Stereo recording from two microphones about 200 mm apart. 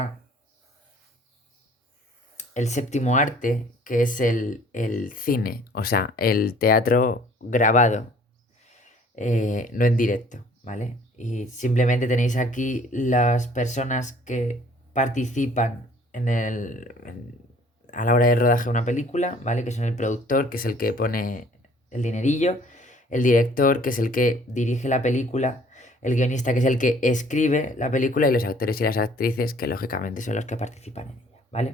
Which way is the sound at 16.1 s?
40° left (ahead or behind).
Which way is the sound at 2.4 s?
35° left (ahead or behind).